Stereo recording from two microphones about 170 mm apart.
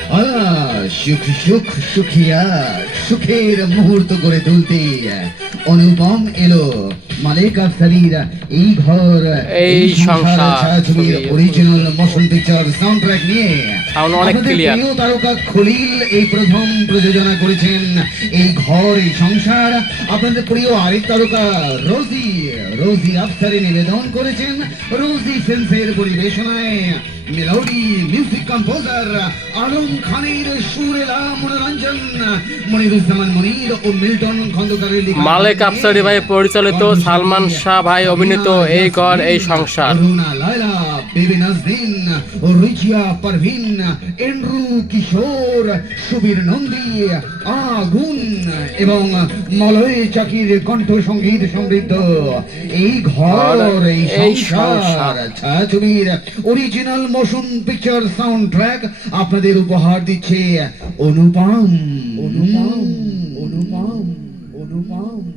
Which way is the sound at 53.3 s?
10° right (ahead or behind).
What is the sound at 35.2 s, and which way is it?
Speech, 5° left (ahead or behind).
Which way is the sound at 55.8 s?
35° right (ahead or behind).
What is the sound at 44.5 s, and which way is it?
A man's voice, 35° right (ahead or behind).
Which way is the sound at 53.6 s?
35° right (ahead or behind).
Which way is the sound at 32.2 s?
35° right (ahead or behind).